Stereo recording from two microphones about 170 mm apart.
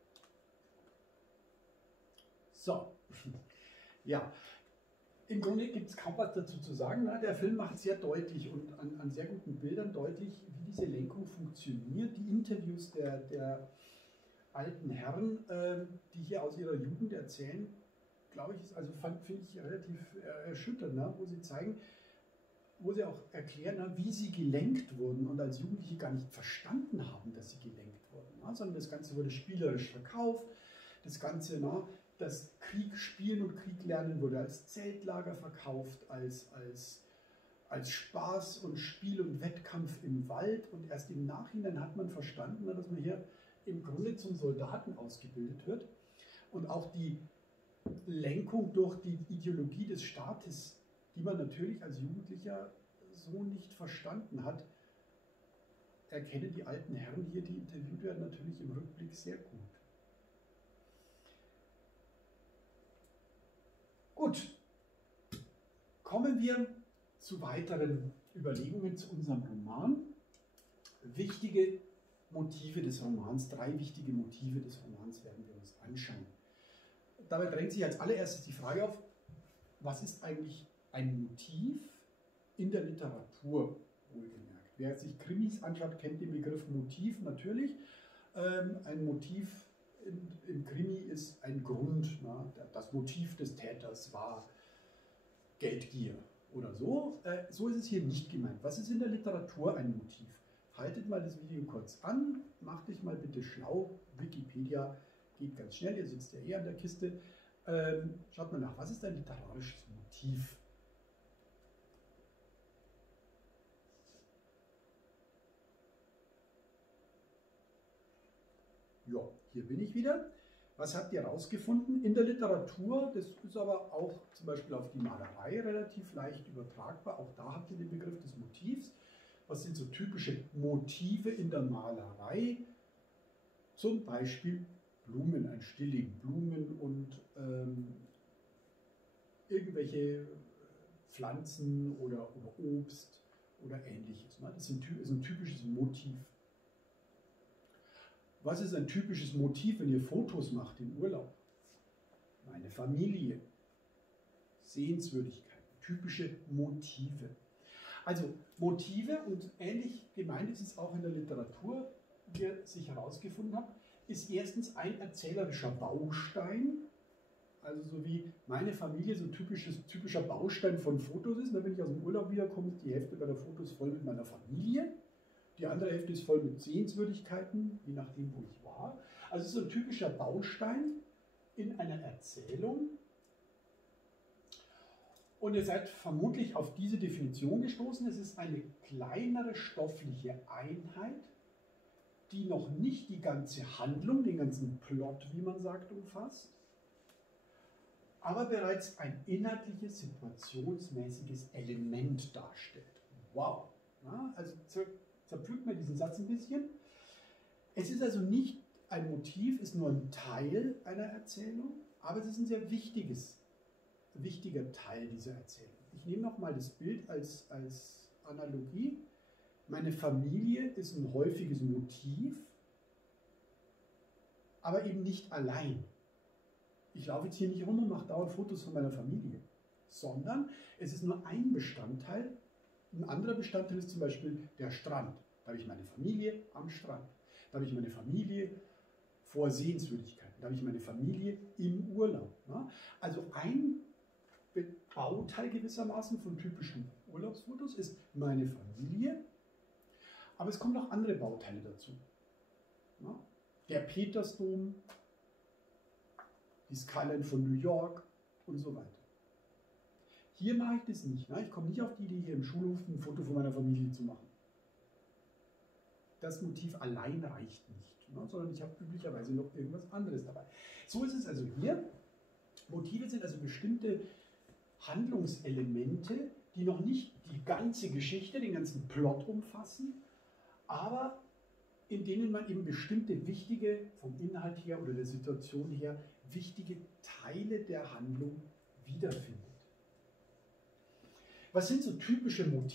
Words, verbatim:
So, ja, im Grunde gibt es kaum was dazu zu sagen. Ne? Der Film macht sehr deutlich und an, an sehr guten Bildern deutlich, wie diese Lenkung funktioniert. Die Interviews der, der alten Herren, äh, die hier aus ihrer Jugend erzählen, glaube ich, ist, also finde ich relativ äh, erschütternd, ne? Wo sie zeigen, wo sie auch erklären, ne, wie sie gelenkt wurden und als Jugendliche gar nicht verstanden haben, dass sie gelenkt wurden, ne? Sondern das Ganze wurde spielerisch verkauft. Das Ganze, ne, das Krieg spielen und Krieg lernen wurde als Zeltlager verkauft, als, als, als Spaß und Spiel und Wettkampf im Wald. Und erst im Nachhinein hat man verstanden, dass man hier im Grunde zum Soldaten ausgebildet wird. Und auch die Lenkung durch die Ideologie des Staates, die man natürlich als Jugendlicher so nicht verstanden hat, erkennen die alten Herren hier, die interviewt werden, natürlich im Rückblick sehr gut. Gut, kommen wir zu weiteren Überlegungen zu unserem Roman. Wichtige Motive des Romans, drei wichtige Motive des Romans werden wir uns anschauen. Dabei drängt sich als allererstes die Frage auf, was ist eigentlich ein Motiv in der Literatur, wohlgemerkt. Wer sich Krimis anschaut, kennt den Begriff Motiv natürlich. Ähm, ein Motiv In, im Krimi ist ein Grund. Ne? Das Motiv des Täters war Geldgier oder so. Äh, so ist es hier nicht gemeint. Was ist in der Literatur ein Motiv? Haltet mal das Video kurz an, macht dich mal bitte schlau. Wikipedia geht ganz schnell, ihr sitzt ja eh an der Kiste. Ähm, schaut mal nach, was ist ein literarisches Motiv? Ja, hier bin ich wieder. Was habt ihr herausgefunden? In der Literatur, das ist aber auch zum Beispiel auf die Malerei relativ leicht übertragbar, auch da habt ihr den Begriff des Motivs. Was sind so typische Motive in der Malerei? Zum Beispiel Blumen, ein Stilling, Blumen und ähm, irgendwelche Pflanzen oder, oder Obst oder ähnliches. Das ist ein, ist ein typisches Motiv. Was ist ein typisches Motiv, wenn ihr Fotos macht im Urlaub? Meine Familie. Sehenswürdigkeiten. Typische Motive. Also Motive, und ähnlich gemeint ist es auch in der Literatur, wie ihr sich herausgefunden habt, ist erstens ein erzählerischer Baustein. Also so wie meine Familie so typisches, typischer Baustein von Fotos ist. Wenn ich aus dem Urlaub wiederkomme, ist die Hälfte bei der Fotos voll mit meiner Familie. Die andere Hälfte ist voll mit Sehenswürdigkeiten, je nachdem, wo ich war. Also es ist so ein typischer Baustein in einer Erzählung. Und ihr seid vermutlich auf diese Definition gestoßen. Es ist eine kleinere stoffliche Einheit, die noch nicht die ganze Handlung, den ganzen Plot, wie man sagt, umfasst, aber bereits ein inhaltliches, situationsmäßiges Element darstellt. Wow! Ja, also zur Zerpflückt mir diesen Satz ein bisschen. Es ist also nicht ein Motiv, ist nur ein Teil einer Erzählung, aber es ist ein sehr wichtiges, wichtiger Teil dieser Erzählung. Ich nehme nochmal das Bild als, als Analogie. Meine Familie ist ein häufiges Motiv, aber eben nicht allein. Ich laufe jetzt hier nicht rum und mache dauernd Fotos von meiner Familie, sondern es ist nur ein Bestandteil. Ein anderer Bestandteil ist zum Beispiel der Strand. Da habe ich meine Familie am Strand. Da habe ich meine Familie vor Sehenswürdigkeiten. Da habe ich meine Familie im Urlaub. Also ein Bauteil gewissermaßen von typischen Urlaubsfotos ist meine Familie. Aber es kommen auch andere Bauteile dazu. Der Petersdom, die Skyline von New York und so weiter. Hier mache ich das nicht. Ich komme nicht auf die Idee, hier im Schulhof ein Foto von meiner Familie zu machen. Das Motiv allein reicht nicht, sondern ich habe üblicherweise noch irgendwas anderes dabei. So ist es also hier. Motive sind also bestimmte Handlungselemente, die noch nicht die ganze Geschichte, den ganzen Plot umfassen, aber in denen man eben bestimmte wichtige, vom Inhalt her oder der Situation her, wichtige Teile der Handlung wiederfindet. Was sind so typische Motive?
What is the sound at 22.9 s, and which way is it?
A man's voice, 15° left (ahead or behind).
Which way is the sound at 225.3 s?
25° left (ahead or behind).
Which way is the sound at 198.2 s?
15° left (ahead or behind).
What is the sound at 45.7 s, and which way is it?
Speech, 25° left (ahead or behind).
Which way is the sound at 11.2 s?
25° left (ahead or behind).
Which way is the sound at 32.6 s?
20° left (ahead or behind).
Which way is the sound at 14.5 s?
20° left (ahead or behind).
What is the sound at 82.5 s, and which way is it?
Speech, 25° left (ahead or behind).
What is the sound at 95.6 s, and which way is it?
Speech, 25° left (ahead or behind).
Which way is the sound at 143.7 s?
25° left (ahead or behind).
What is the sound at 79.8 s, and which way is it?
Speech, 25° left (ahead or behind).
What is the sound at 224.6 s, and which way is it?
Speech, 20° left (ahead or behind).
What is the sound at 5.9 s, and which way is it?
Speech, 15° left (ahead or behind).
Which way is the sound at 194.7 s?
10° left (ahead or behind).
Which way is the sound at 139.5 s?
20° left (ahead or behind).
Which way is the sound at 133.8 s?
20° left (ahead or behind).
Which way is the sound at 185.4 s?
20° left (ahead or behind).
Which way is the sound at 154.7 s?
15° left (ahead or behind).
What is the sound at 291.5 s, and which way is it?
A man's voice, 20° left (ahead or behind).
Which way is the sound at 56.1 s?
20° left (ahead or behind).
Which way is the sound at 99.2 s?
20° left (ahead or behind).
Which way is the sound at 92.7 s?
20° left (ahead or behind).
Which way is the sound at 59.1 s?
20° left (ahead or behind).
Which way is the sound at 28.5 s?
20° left (ahead or behind).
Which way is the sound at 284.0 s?
5° left (ahead or behind).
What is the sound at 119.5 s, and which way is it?
Speech, 20° left (ahead or behind).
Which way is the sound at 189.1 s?
25° left (ahead or behind).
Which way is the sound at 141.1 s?
20° left (ahead or behind).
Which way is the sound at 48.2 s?
15° left (ahead or behind).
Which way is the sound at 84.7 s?
25° left (ahead or behind).